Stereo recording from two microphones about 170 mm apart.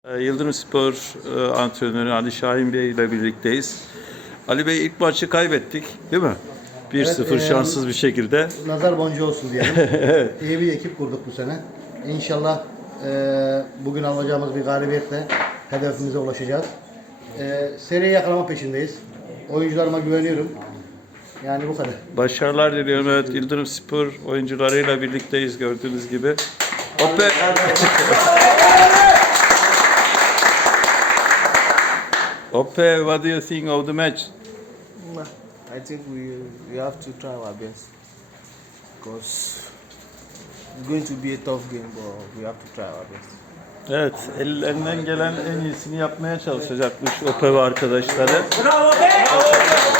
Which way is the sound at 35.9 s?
15° right (ahead or behind).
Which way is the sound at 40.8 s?
15° right (ahead or behind).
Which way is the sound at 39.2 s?
15° right (ahead or behind).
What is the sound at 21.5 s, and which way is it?
A man's voice, 20° right (ahead or behind).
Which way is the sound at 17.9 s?
20° right (ahead or behind).